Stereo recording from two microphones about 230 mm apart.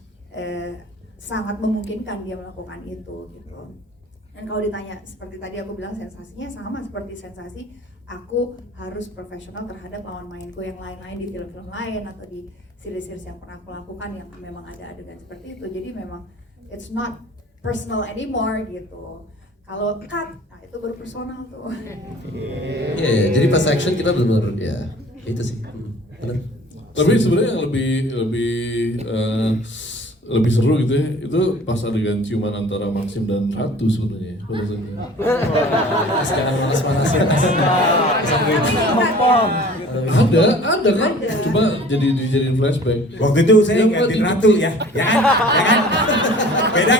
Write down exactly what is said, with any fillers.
eh, sangat memungkinkan dia melakukan itu gitu. Dan kalau ditanya seperti tadi aku bilang, sensasinya sama seperti sensasi aku harus profesional terhadap lawan mainku yang lain-lain di film-film lain atau di series-series yang pernah aku lakukan yang memang ada adegan seperti itu. Jadi memang it's not personal anymore gitu. Kalau cut, nah itu baru personal tuh. Iya, yeah, yeah, jadi pas action kita benar-benar ya itu sih. Benar. Tapi sebenarnya yang lebih lebih uh, lebih seru gitu ya, itu pas adegan ciuman antara Maxim dan Ratu sebenarnya. Sekarang panas-panasin. Ada, ada kan? Coba jadi dijadiin flashback. Waktu itu saya gantiin Ratu ya, ya kan? Ya kan? Beda.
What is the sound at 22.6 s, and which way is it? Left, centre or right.
Mantra, right.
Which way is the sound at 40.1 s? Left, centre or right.
Left.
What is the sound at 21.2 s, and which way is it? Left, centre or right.
A woman's voice, left.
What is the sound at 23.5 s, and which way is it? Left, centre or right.
Speech, left.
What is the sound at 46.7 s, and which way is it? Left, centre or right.
Speech, left.